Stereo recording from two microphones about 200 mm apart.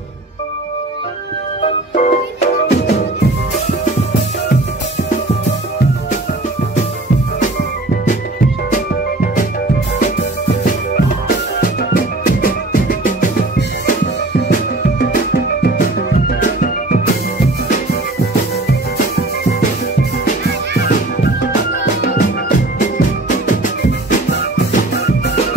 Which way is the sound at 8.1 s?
40° left (ahead or behind).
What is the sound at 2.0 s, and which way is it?
Music, 40° left (ahead or behind).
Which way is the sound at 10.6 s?
45° left (ahead or behind).